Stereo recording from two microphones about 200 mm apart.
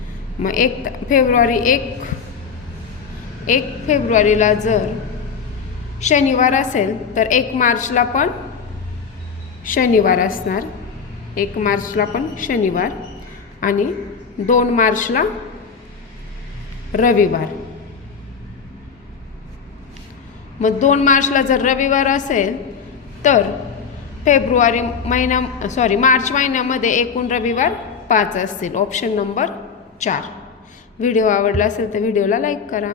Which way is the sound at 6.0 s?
35° left (ahead or behind).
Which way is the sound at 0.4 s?
40° left (ahead or behind).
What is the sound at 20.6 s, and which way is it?
A woman's voice, 40° left (ahead or behind).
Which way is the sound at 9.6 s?
40° left (ahead or behind).